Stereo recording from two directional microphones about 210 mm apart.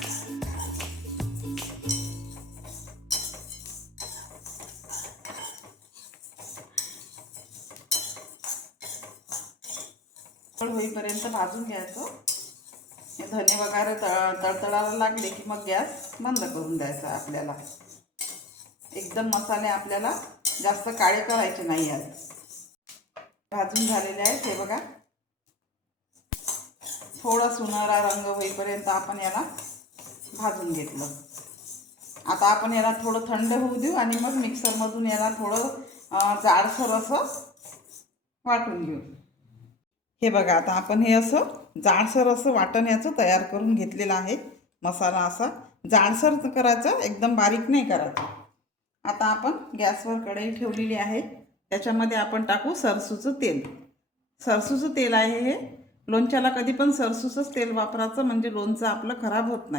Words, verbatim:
होईपर्यंत भाजून घ्यायचं. धने वगैरे तळ तळतळायला लागले की मग गॅस बंद करून द्यायचा. आपल्याला एकदम मसाले आपल्याला जास्त काळे करायचे नाही आहेत. भाजून झालेले आहेत हे बघा. थोडा सुनहरा रंग होईपर्यंत आपण याला भाजून घेतलं. आता आपण याला थोडं थंड होऊ देऊ आणि मग मिक्सरमधून याला थोडं जाडसर असं वाटून घेऊ. हे बघा आता आपण हे असं जाडसर असं वाटण याचं तयार करून घेतलेलं आहे. मसाला असा जाडसर करायचा, एकदम बारीक नाही करायचा. आता आपण गॅसवर कढई ठेवलेली आहे. त्याच्यामध्ये आपण टाकू सरसूचं तेल. सरसूचं तेल आहे हे. लोणच्याला कधी पण सरसूचंच तेल वापरायचं, म्हणजे लोणचं आपलं खराब होत नाही.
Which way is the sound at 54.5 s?
15° left (ahead or behind).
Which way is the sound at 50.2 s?
10° left (ahead or behind).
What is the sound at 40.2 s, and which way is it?
A woman's voice, 30° left (ahead or behind).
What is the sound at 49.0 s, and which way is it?
A woman's voice, 30° left (ahead or behind).